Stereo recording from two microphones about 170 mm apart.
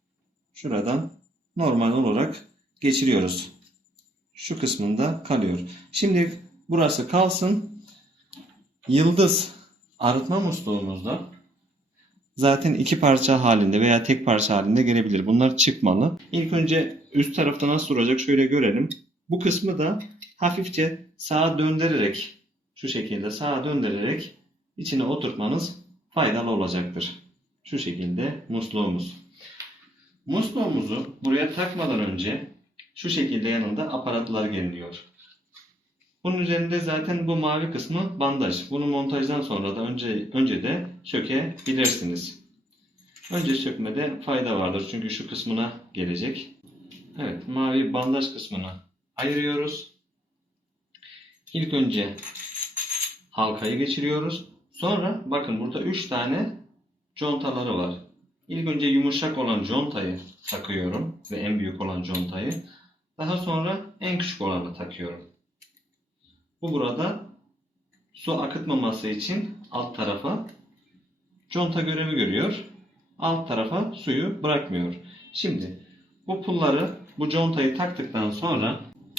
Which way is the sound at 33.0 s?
30° right (ahead or behind).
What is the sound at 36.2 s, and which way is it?
A man's voice, 35° right (ahead or behind).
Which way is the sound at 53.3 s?
30° right (ahead or behind).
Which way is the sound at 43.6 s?
30° right (ahead or behind).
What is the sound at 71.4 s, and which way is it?
Speech, 30° right (ahead or behind).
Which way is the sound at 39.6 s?
35° right (ahead or behind).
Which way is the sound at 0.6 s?
30° right (ahead or behind).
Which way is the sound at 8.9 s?
35° right (ahead or behind).